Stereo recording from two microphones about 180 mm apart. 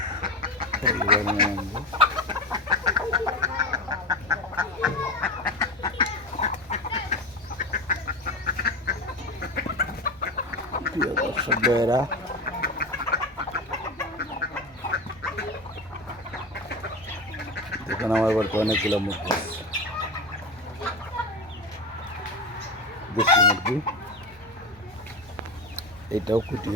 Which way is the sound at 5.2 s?
10° left (ahead or behind).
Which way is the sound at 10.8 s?
60° left (ahead or behind).